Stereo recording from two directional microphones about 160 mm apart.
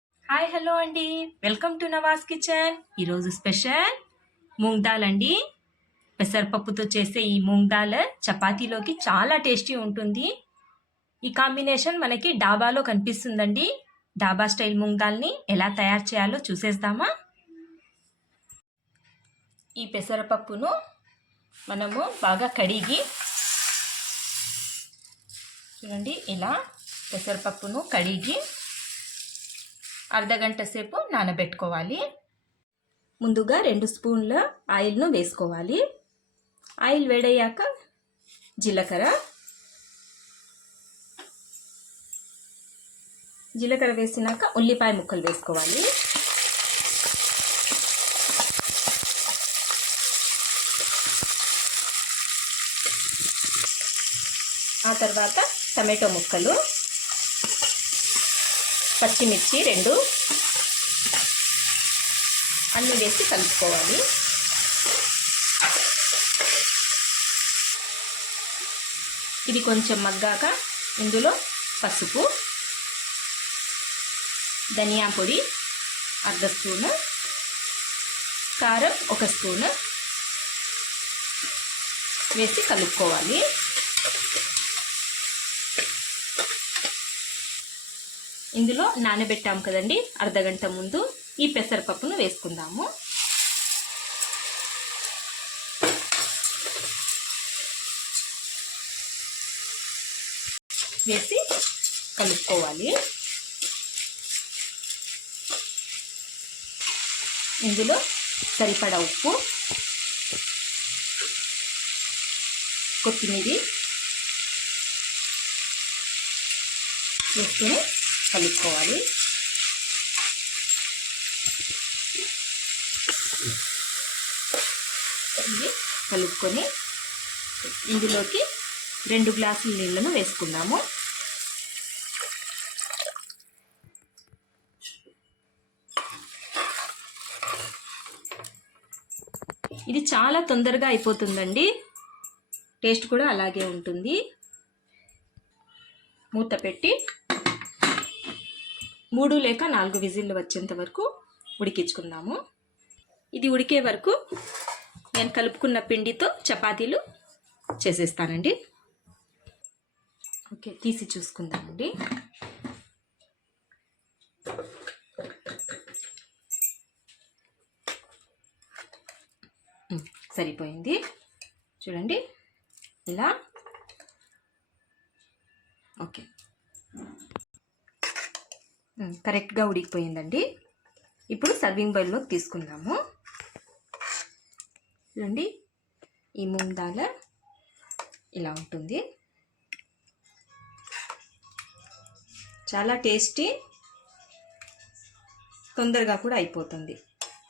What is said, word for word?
Hi hello అండి, welcome to Nawaz kitchen. ఈరోజు special moong dal అండి. పెసరపప్పుతో చేసే ఈ మూంగ్ దాల్ చపాతీలోకి చాలా టేస్టీ ఉంటుంది. ఈ కాంబినేషన్ మనకి డాబాలో కనిపిస్తుందండి. డాబా స్టైల్ మూంగ్ దాల్ని ఎలా తయారు చేయాలో చూసేద్దామా. ఈ పెసరపప్పును మనము బాగా కడిగి చూడండి, ఇలా పెసరపప్పును కడిగి అర్ధగంట సేపు నానబెట్టుకోవాలి. ముందుగా రెండు స్పూన్ల ఆయిల్ను వేసుకోవాలి. ఆయిల్ వేడయ్యాక జీలకర్ర జీలకర్ర వేసినాక ఉల్లిపాయ ముక్కలు వేసుకోవాలి. ఆ తర్వాత టమాటో ముక్కలు, పచ్చిమిర్చి రెండు అన్నీ వేసి కలుపుకోవాలి. ఇది కొంచెం మగ్గాక ఇందులో పసుపు, ధనియా పొడి అర్ధ స్పూను, కారం ఒక స్పూను వేసి కలుపుకోవాలి. ఇందులో నానబెట్టాం కదండి అర్ధగంట ముందు, ఈ పెసరపప్పును వేసుకుందాము. వేసి కలుపుకోవాలి. ఇందులో సరిపడా ఉప్పు, కొత్తిమీర వేసుకొని కలుపుకోవాలి. ఇది కలుపుకొని ఇందులోకి రెండు గ్లాసుల నీళ్ళను వేసుకుందాము. ఇది చాలా తొందరగా అయిపోతుందండి, టేస్ట్ కూడా అలాగే ఉంటుంది. మూత పెట్టి మూడు లేక నాలుగు విజిల్లు వచ్చేంత వరకు ఉడికించుకుందాము. ఇది ఉడికే వరకు నేను కలుపుకున్న పిండితో చపాతీలు చేసేస్తానండి. ఓకే, తీసి చూసుకుందామండి. సరిపోయింది చూడండి, ఇలా. ఓకే, కరెక్ట్గా ఉడికిపోయిందండి. ఇప్పుడు సర్వింగ్ బౌల్లోకి తీసుకుందాము. చూడండి, ఈ మూంగ్ దాల్ ఇలా ఉంటుంది. చాలా టేస్టీ, తొందరగా కూడా అయిపోతుంది.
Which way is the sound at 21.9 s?
35° right (ahead or behind).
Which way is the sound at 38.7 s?
65° left (ahead or behind).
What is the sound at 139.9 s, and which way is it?
Speech, 35° left (ahead or behind).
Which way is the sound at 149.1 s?
40° left (ahead or behind).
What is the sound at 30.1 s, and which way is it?
A woman's voice, 30° right (ahead or behind).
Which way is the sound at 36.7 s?
60° left (ahead or behind).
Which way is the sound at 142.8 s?
35° left (ahead or behind).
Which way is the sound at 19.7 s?
35° right (ahead or behind).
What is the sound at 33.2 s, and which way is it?
A woman's voice, 60° left (ahead or behind).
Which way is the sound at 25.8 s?
35° right (ahead or behind).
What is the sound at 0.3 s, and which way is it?
A woman's voice, 10° right (ahead or behind).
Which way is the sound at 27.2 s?
30° right (ahead or behind).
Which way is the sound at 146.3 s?
50° left (ahead or behind).